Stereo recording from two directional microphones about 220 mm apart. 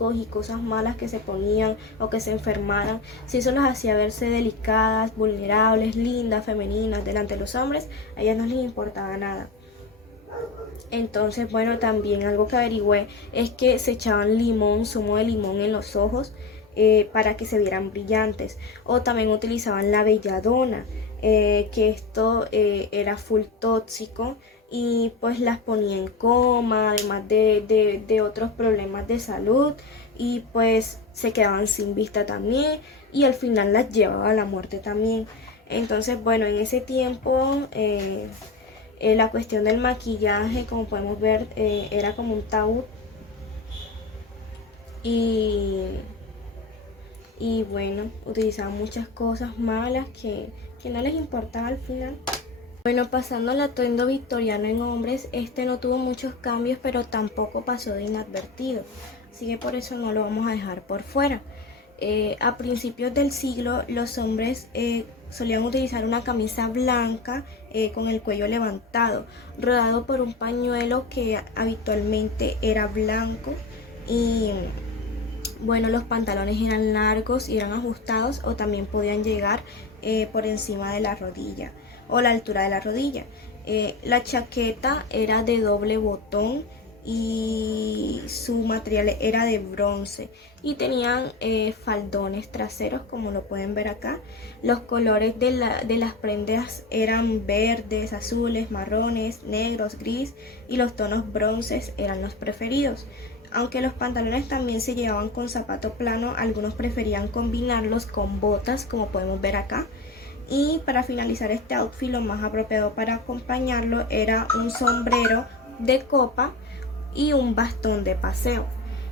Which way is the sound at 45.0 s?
50° left (ahead or behind).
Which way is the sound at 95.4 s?
45° left (ahead or behind).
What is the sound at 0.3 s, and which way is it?
Speech, 45° left (ahead or behind).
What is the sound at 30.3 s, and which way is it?
Speech, 45° left (ahead or behind).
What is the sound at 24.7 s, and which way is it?
Speech, 45° left (ahead or behind).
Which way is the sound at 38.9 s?
50° left (ahead or behind).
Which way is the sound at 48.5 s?
50° left (ahead or behind).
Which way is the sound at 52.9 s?
45° left (ahead or behind).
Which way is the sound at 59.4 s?
45° left (ahead or behind).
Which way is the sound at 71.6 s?
45° left (ahead or behind).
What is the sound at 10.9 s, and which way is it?
Speech, 50° left (ahead or behind).